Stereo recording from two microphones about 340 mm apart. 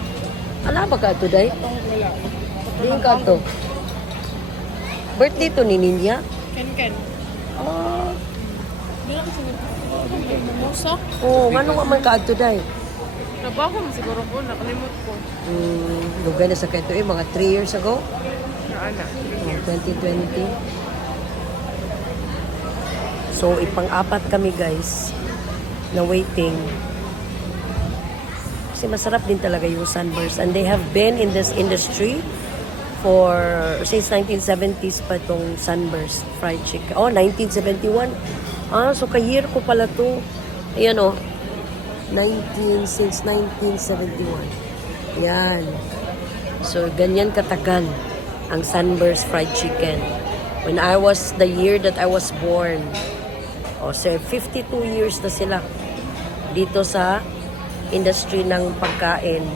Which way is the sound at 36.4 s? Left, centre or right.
Centre.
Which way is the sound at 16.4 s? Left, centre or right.
Centre.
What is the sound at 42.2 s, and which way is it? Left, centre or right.
Speech, centre.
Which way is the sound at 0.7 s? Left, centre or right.
Centre.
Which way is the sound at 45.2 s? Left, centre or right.
Centre.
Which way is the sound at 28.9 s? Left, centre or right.
Centre.